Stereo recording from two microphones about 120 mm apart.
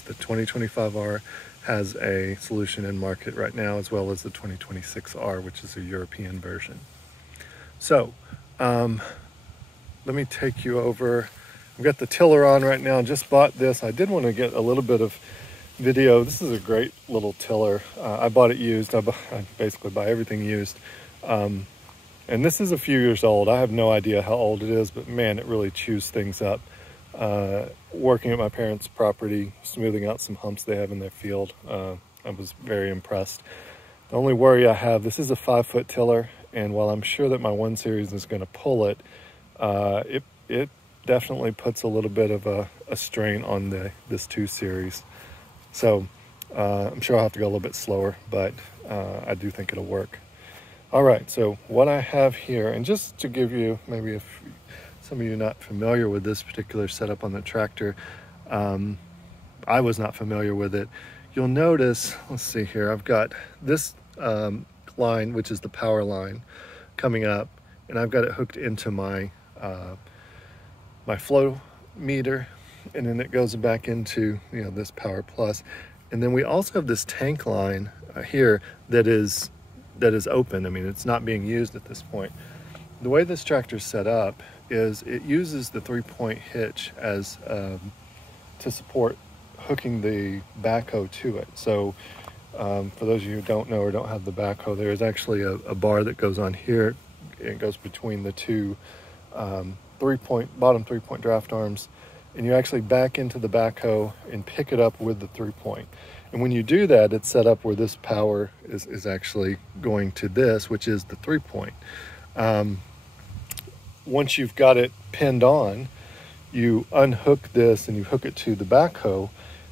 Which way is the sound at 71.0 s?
Centre (ahead or behind).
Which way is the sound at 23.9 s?
15° right (ahead or behind).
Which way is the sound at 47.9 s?
20° right (ahead or behind).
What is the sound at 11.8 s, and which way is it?
Speech, 15° right (ahead or behind).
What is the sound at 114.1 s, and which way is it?
Speech, 5° right (ahead or behind).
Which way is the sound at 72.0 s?
Centre (ahead or behind).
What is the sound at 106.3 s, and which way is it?
Speech, 5° left (ahead or behind).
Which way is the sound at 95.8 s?
15° right (ahead or behind).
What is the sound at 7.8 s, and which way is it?
Speech, 15° right (ahead or behind).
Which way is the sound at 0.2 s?
15° right (ahead or behind).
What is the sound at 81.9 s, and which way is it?
Speech, 10° left (ahead or behind).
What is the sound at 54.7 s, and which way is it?
Speech, 5° left (ahead or behind).